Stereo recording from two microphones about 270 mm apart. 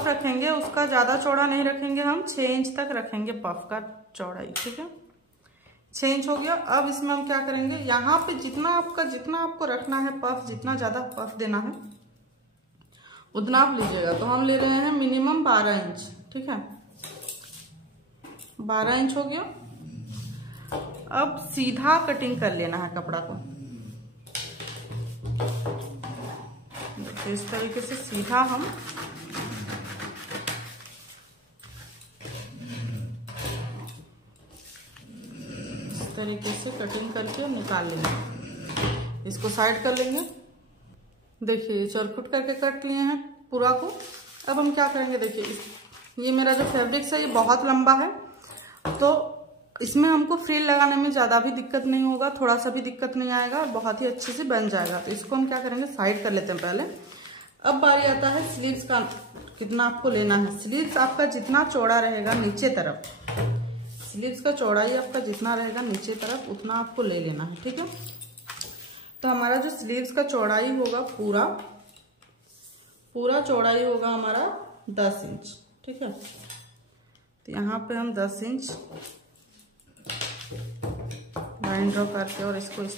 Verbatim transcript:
रखेंगे, उसका ज्यादा चौड़ा नहीं रखेंगे, हम छह इंच तक रखेंगे पफ का चौड़ाई। ठीक है, छह इंच हो गया। अब इसमें हम क्या करेंगे, यहाँ पे जितना आपका जितना आपको रखना है पफ, जितना ज्यादा पफ देना है उतना आप लीजिएगा। तो हम ले रहे हैं मिनिमम बारह इंच। ठीक है, बारह इंच हो गया। अब सीधा कटिंग कर लेना है कपड़ा को, देखिए इस तरीके से सीधा हम इस तरीके से कटिंग करके निकाल लेंगे। इसको साइड कर लेंगे। देखिए चौरखुट करके कट लिए हैं पूरा को। अब हम क्या करेंगे, देखिए ये मेरा जो फैब्रिक्स है ये बहुत लंबा है, तो इसमें हमको फ्रिल लगाने में ज़्यादा भी दिक्कत नहीं होगा, थोड़ा सा भी दिक्कत नहीं आएगा और बहुत ही अच्छे से बन जाएगा। तो इसको हम क्या करेंगे, साइड कर लेते हैं पहले। अब बारी आता है स्लीव्स का, कितना आपको लेना है। स्लीव्स आपका जितना चौड़ा रहेगा नीचे तरफ, स्लीव्स का चौड़ाई आपका जितना रहेगा नीचे तरफ उतना आपको ले लेना है। ठीक है, तो हमारा जो स्लीव्स का चौड़ाई होगा पूरा पूरा चौड़ाई होगा हमारा दस इंच। ठीक है, तो यहाँ पे हम दस इंच लाइन ड्रॉ करके और इसको इस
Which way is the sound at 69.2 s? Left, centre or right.
Centre.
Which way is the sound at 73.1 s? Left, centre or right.
Right.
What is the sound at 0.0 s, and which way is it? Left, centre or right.
A woman's voice, centre.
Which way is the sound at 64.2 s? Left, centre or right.
Centre.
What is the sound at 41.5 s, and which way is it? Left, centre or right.
A woman's voice, centre.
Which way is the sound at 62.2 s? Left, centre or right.
Centre.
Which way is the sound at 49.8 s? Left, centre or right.
Centre.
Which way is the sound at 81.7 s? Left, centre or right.
Centre.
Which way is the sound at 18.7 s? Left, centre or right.
Centre.